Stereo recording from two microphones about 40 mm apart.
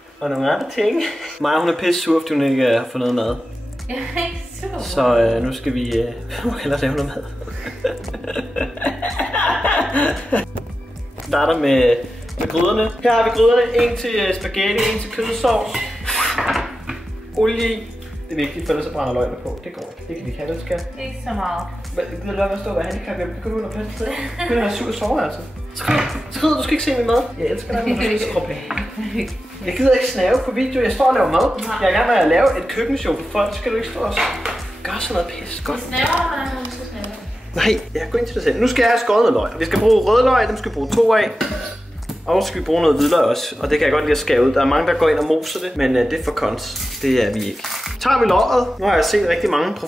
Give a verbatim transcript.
Og nogle andre ting. Maja, hun er pisse sur, fordi hun ikke har fået noget mad. Jeg er ikke sur. Så øh, nu skal vi øh, hellere lave noget mad. Starter med, med gryderne. Her har vi gryderne. En til spaghetti, en til kødsovs. Olie i. Det er vigtigt, for ellers så brænder løgene på. Det går ikke. Det kan vi ikke have, det skal. Ikke så meget. Ved du hvad, stå og være handicap? Jeg kan gå ud og passe til. Jeg kan være sur og sove altså. Skrid, skrid, du skal ikke se min mad. Jeg elsker dig, men du skal ikke skruppe af. Jeg gider ikke snave på video. Jeg står og laver mad. Jeg er i gang med at lave et køkkenshow for folk. Skal du ikke stå og gøre sådan noget pis? Godt. Snaver, hvordan du skal snave? Nej, jeg går ind til dig selv. Nu skal jeg have skåret noget løg. Vi skal bruge rødløg, dem skal vi bruge to af. Og så skal vi bruge noget hvidløg også, og det kan jeg godt lide at skære ud. Der er mange, der går ind og moser det, men uh, det er for kons. Det er vi ikke. Så tager vi løget. Nu har jeg set rigtig mange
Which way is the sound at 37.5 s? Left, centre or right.
Centre.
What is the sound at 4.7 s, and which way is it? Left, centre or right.
Speech, centre.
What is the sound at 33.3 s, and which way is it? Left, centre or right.
Speech, centre.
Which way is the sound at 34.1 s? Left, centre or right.
Centre.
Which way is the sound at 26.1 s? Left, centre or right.
Centre.